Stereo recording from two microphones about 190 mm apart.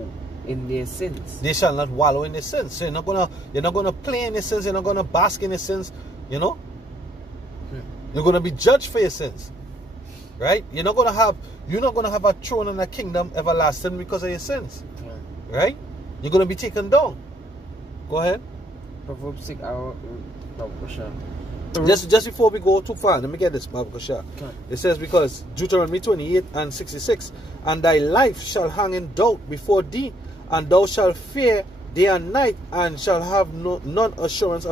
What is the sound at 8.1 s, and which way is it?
Speech, 20° left (ahead or behind).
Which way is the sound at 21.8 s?
20° left (ahead or behind).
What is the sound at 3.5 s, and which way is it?
Speech, 20° left (ahead or behind).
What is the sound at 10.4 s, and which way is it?
Speech, 20° left (ahead or behind).